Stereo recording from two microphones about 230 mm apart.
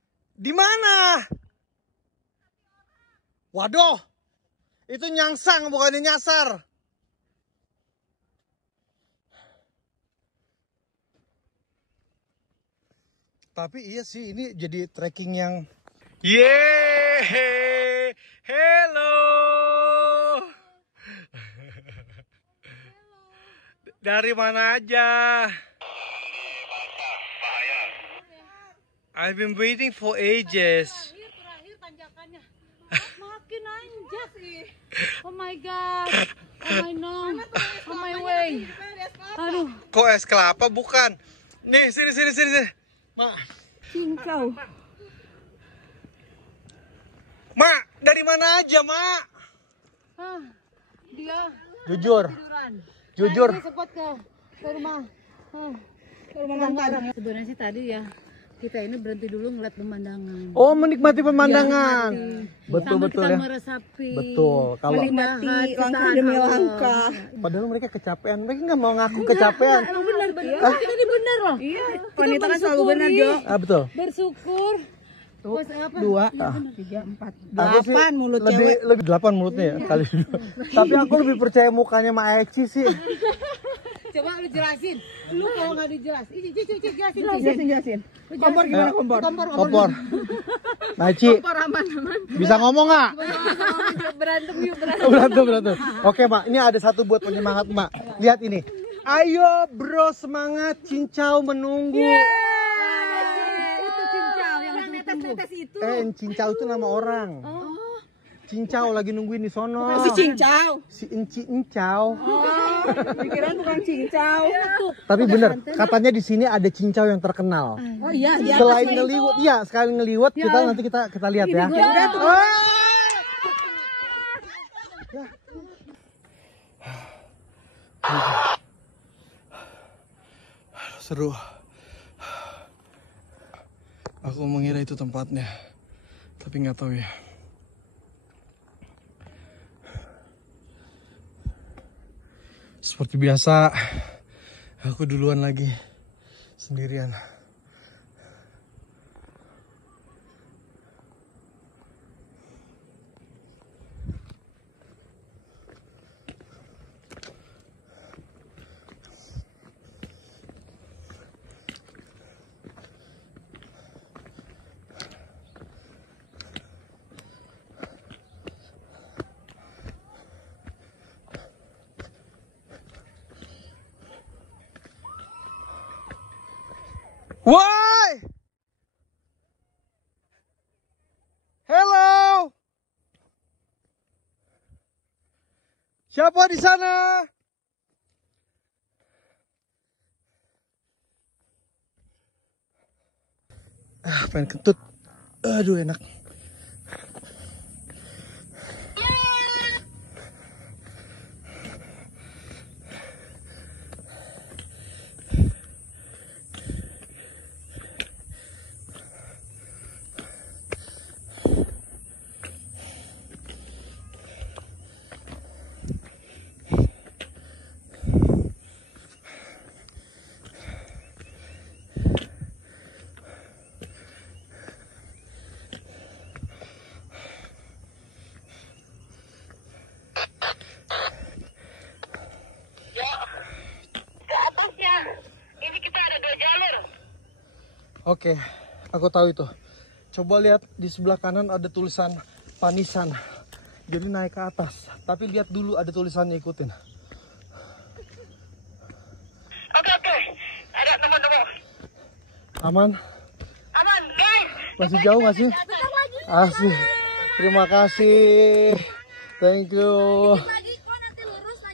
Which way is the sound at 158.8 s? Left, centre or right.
Centre.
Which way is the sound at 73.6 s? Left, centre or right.
Left.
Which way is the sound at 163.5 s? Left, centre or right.
Centre.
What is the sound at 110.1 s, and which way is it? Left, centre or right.
Speech, right.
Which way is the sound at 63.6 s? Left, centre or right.
Left.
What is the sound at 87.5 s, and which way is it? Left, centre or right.
A woman's voice, right.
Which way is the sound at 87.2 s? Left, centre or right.
Centre.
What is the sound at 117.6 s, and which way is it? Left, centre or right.
A woman's voice, right.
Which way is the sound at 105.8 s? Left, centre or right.
Centre.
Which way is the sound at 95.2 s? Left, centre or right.
Centre.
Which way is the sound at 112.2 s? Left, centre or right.
Right.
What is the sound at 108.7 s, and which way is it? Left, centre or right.
Speech, centre.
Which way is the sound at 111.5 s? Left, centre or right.
Centre.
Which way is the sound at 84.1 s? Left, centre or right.
Left.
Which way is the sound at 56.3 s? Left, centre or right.
Right.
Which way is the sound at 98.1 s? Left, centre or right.
Centre.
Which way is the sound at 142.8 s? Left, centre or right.
Centre.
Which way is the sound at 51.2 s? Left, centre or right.
Right.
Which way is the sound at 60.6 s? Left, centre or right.
Centre.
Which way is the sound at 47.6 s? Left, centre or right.
Centre.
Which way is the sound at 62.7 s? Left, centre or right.
Centre.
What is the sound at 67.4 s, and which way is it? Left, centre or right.
Speech, centre.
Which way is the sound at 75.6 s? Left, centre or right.
Centre.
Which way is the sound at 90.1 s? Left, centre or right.
Centre.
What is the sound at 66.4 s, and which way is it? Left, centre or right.
Speech, centre.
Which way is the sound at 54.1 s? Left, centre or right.
Right.